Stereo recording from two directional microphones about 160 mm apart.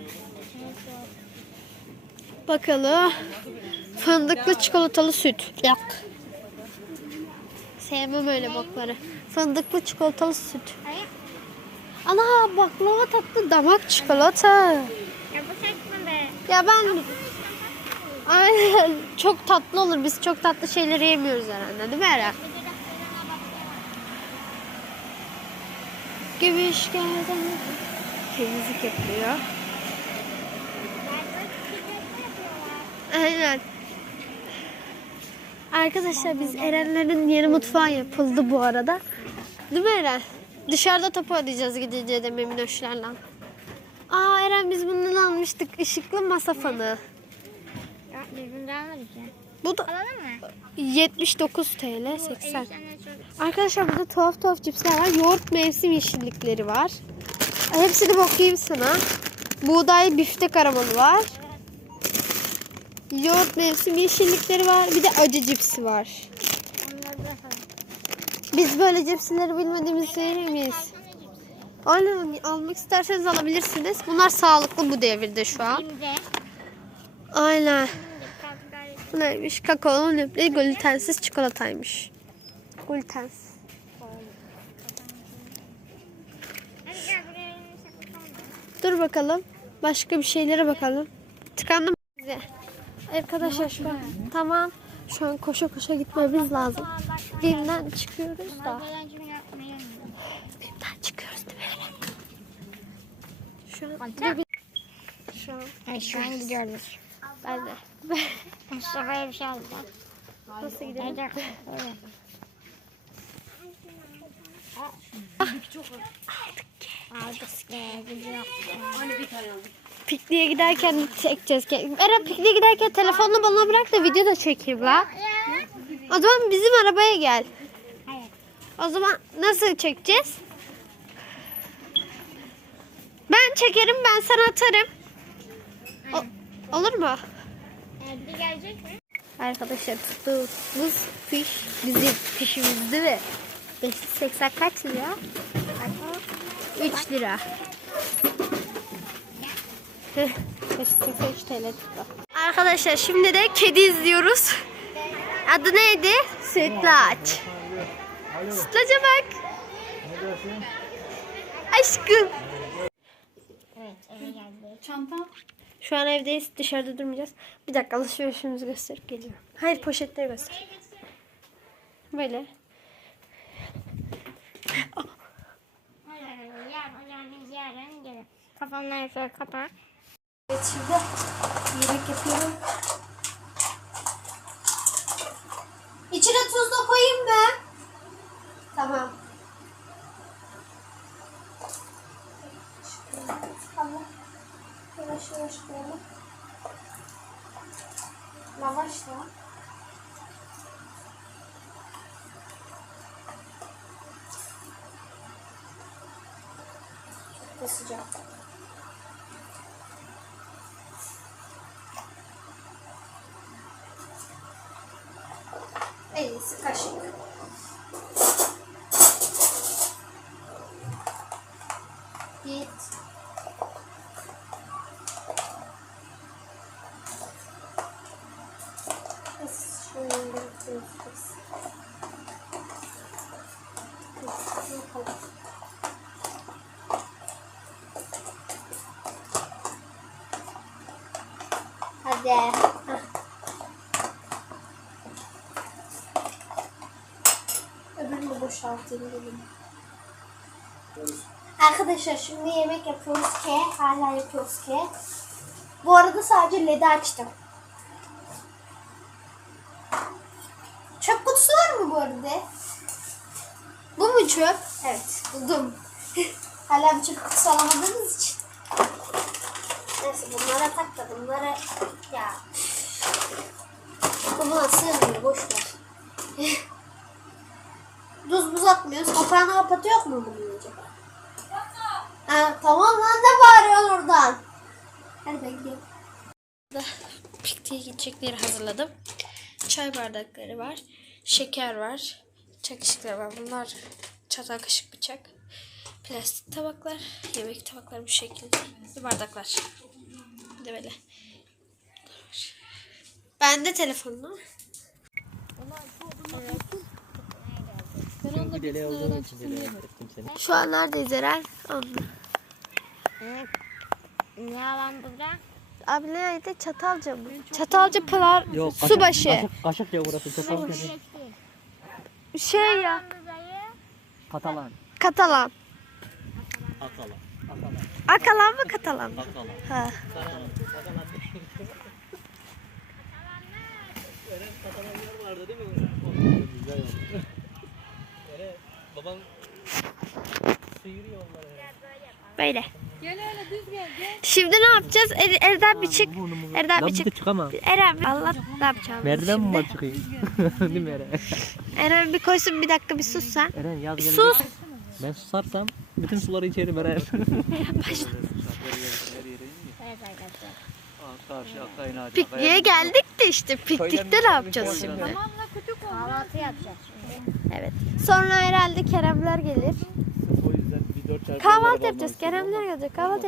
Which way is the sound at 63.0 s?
40° left (ahead or behind).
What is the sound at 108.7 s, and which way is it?
A woman's voice, 35° left (ahead or behind).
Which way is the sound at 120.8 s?
35° left (ahead or behind).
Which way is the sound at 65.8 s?
45° left (ahead or behind).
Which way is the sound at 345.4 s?
15° left (ahead or behind).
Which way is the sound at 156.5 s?
10° left (ahead or behind).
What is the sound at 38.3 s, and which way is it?
A woman's voice, 10° left (ahead or behind).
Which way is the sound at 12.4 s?
45° left (ahead or behind).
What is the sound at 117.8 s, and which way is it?
A child's voice, 25° left (ahead or behind).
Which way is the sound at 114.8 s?
25° left (ahead or behind).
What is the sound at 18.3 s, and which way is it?
A child's voice, 55° left (ahead or behind).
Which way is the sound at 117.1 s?
15° left (ahead or behind).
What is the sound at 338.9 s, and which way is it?
Speech, 75° left (ahead or behind).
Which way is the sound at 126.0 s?
5° left (ahead or behind).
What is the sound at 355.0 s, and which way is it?
Speech, 30° right (ahead or behind).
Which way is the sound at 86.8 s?
20° left (ahead or behind).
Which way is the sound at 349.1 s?
10° right (ahead or behind).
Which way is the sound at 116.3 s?
15° right (ahead or behind).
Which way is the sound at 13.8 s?
15° left (ahead or behind).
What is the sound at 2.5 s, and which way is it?
Speech, 30° left (ahead or behind).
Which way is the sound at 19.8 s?
20° left (ahead or behind).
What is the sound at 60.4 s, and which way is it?
Speech, 30° left (ahead or behind).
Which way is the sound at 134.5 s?
5° right (ahead or behind).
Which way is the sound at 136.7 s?
Centre (ahead or behind).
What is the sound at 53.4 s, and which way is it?
Speech, centre (ahead or behind).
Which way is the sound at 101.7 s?
25° left (ahead or behind).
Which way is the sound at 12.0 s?
30° left (ahead or behind).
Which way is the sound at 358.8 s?
20° left (ahead or behind).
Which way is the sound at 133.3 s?
5° left (ahead or behind).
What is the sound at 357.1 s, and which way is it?
Speech, 10° left (ahead or behind).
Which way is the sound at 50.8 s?
45° left (ahead or behind).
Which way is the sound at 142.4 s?
10° left (ahead or behind).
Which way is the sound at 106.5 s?
50° left (ahead or behind).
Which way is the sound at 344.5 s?
25° left (ahead or behind).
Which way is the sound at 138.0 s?
80° left.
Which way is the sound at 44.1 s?
40° left (ahead or behind).